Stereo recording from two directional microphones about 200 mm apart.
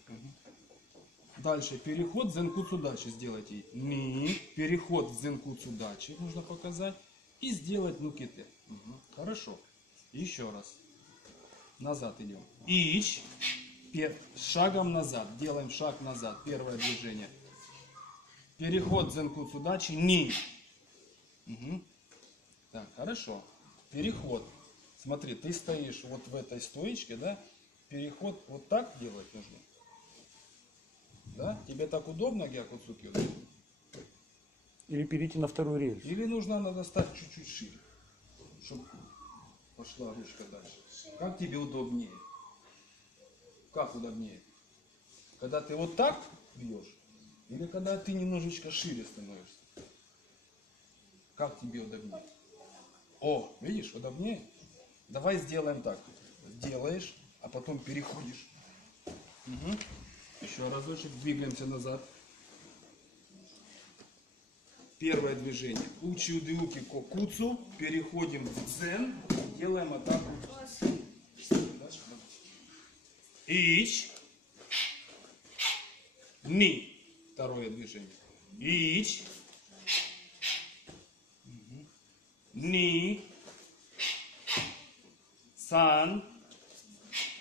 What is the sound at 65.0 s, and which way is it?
A man's voice, 55° left (ahead or behind).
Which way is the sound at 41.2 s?
45° left (ahead or behind).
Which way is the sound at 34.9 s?
10° right (ahead or behind).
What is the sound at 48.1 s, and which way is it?
Speech, 50° left (ahead or behind).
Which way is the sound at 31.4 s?
40° left (ahead or behind).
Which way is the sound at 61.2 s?
50° left (ahead or behind).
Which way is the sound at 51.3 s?
45° left (ahead or behind).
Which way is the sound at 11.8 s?
55° left (ahead or behind).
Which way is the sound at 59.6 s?
40° left (ahead or behind).